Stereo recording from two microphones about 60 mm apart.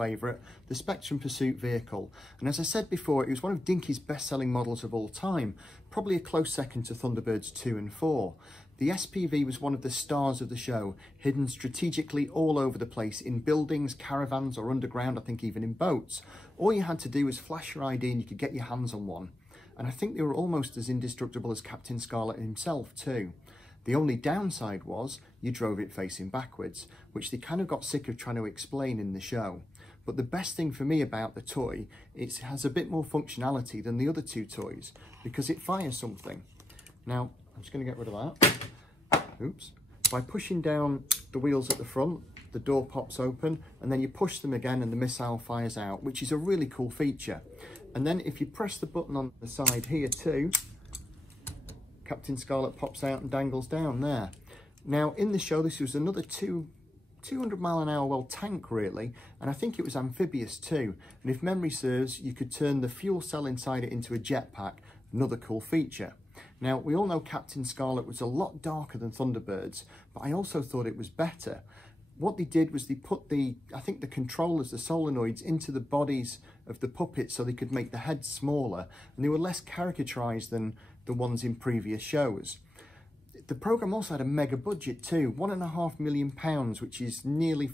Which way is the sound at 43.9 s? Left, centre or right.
Right.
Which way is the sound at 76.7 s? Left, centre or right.
Centre.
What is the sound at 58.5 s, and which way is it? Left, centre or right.
Speech, centre.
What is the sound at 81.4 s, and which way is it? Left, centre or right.
Speech, centre.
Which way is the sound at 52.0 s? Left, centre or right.
Centre.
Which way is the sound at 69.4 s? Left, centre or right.
Centre.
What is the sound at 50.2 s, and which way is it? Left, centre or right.
Speech, centre.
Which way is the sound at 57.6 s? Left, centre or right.
Centre.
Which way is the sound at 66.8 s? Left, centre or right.
Centre.